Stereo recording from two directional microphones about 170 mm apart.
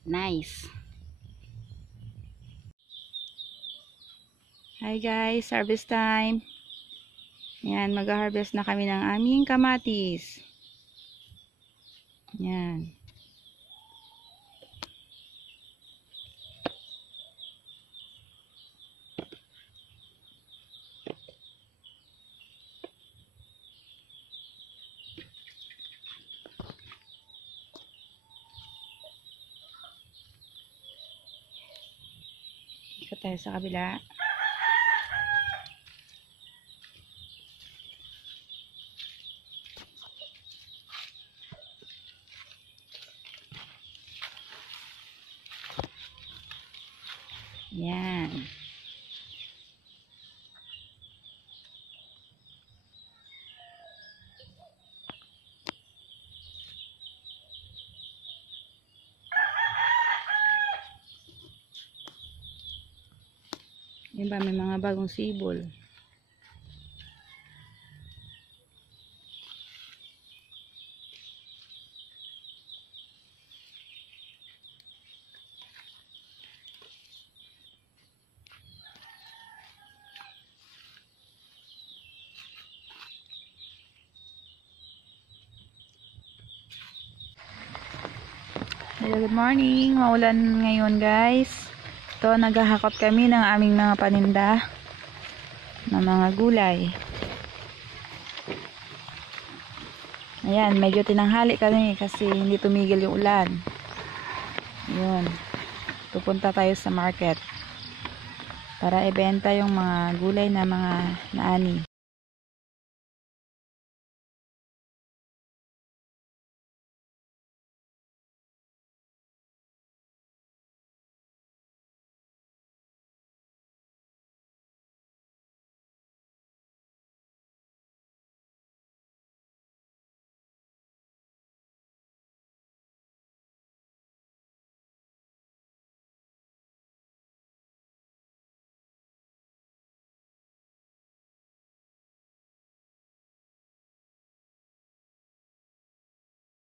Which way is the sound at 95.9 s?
15° right (ahead or behind).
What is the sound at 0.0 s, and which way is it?
Speech, 5° left (ahead or behind).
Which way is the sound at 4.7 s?
10° left (ahead or behind).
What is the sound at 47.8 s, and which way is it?
Speech, 5° left (ahead or behind).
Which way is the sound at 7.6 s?
10° left (ahead or behind).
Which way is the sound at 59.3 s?
55° right (ahead or behind).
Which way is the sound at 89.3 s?
10° right (ahead or behind).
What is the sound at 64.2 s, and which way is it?
Speech, 5° left (ahead or behind).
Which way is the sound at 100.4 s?
10° right (ahead or behind).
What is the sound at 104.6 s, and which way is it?
Dog, 45° left (ahead or behind).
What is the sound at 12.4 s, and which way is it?
Speech, 10° left (ahead or behind).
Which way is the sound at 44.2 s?
10° right (ahead or behind).